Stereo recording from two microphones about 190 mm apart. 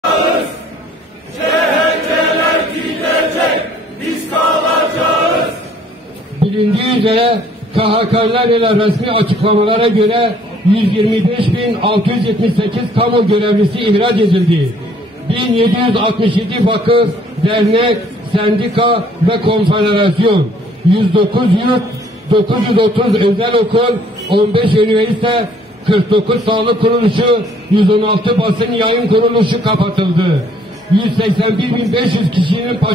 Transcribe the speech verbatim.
Bilindiği üzere K H K'lılar ile resmi açıklamalara göre yüz yirmi beş bin altı yüz yetmiş sekiz kamu görevlisi ihraç edildi. bin yedi yüz altmış yedi vakıf, dernek, sendika ve konfederasyon, yüz dokuz yurt, dokuz yüz otuz özel okul, on beş üniversite, kırk dokuz sağlık kuruluşu, yüz on altı basın yayın kuruluşu kapatıldı. yüz seksen bir bin beş yüz kişinin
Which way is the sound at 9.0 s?
30° right (ahead or behind).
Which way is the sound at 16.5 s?
30° right (ahead or behind).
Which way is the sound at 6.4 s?
30° right (ahead or behind).